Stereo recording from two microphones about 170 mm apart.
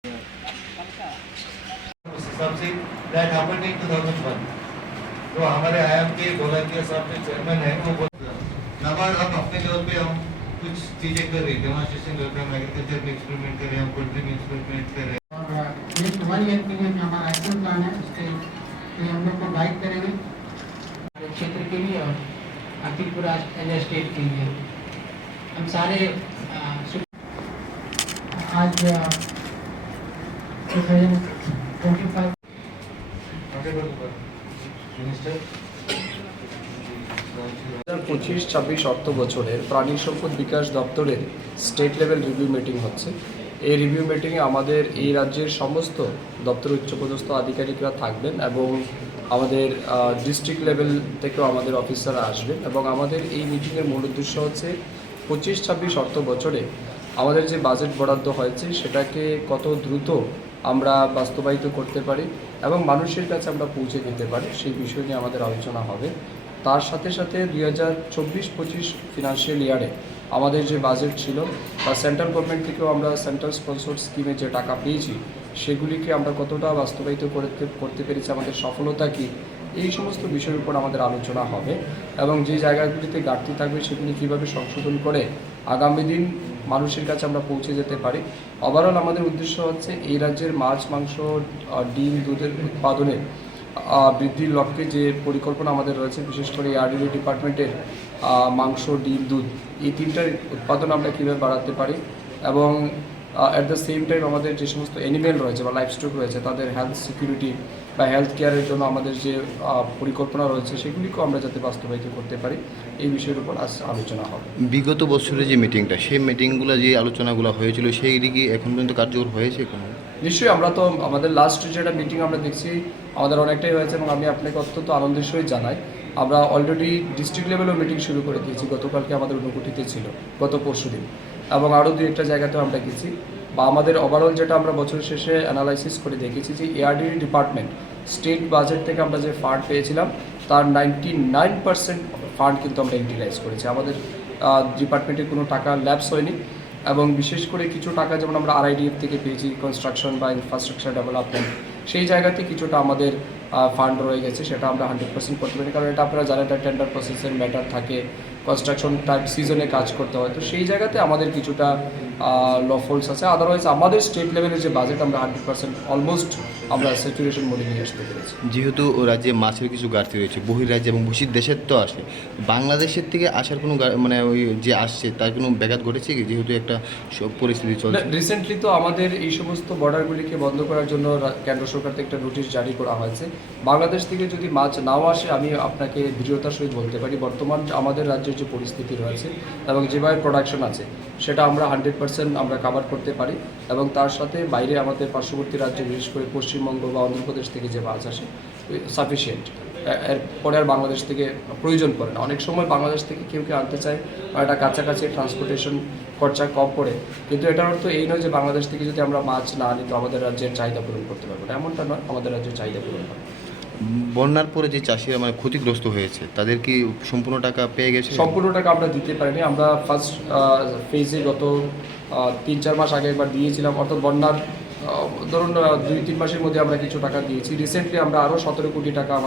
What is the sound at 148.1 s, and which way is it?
A man's voice, 5° left (ahead or behind).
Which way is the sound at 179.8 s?
10° left (ahead or behind).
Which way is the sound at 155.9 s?
30° left (ahead or behind).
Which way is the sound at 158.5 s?
5° left (ahead or behind).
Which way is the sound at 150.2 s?
5° left (ahead or behind).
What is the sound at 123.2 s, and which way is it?
A man's voice, 5° left (ahead or behind).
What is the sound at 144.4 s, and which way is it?
A man's voice, 10° left (ahead or behind).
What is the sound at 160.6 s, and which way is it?
A man's voice, 5° left (ahead or behind).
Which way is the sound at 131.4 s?
5° left (ahead or behind).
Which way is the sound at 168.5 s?
20° right (ahead or behind).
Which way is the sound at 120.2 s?
10° left (ahead or behind).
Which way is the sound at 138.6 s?
5° left (ahead or behind).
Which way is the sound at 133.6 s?
10° left (ahead or behind).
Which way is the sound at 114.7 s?
25° right (ahead or behind).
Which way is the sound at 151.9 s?
5° left (ahead or behind).